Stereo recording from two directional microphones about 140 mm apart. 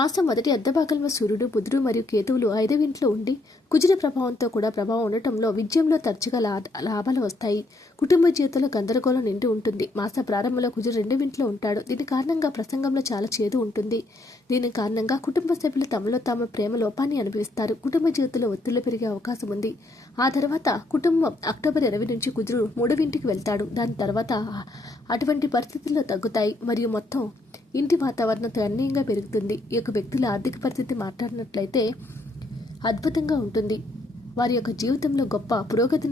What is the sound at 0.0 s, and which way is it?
A woman's voice, 25° left (ahead or behind).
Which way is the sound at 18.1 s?
20° left (ahead or behind).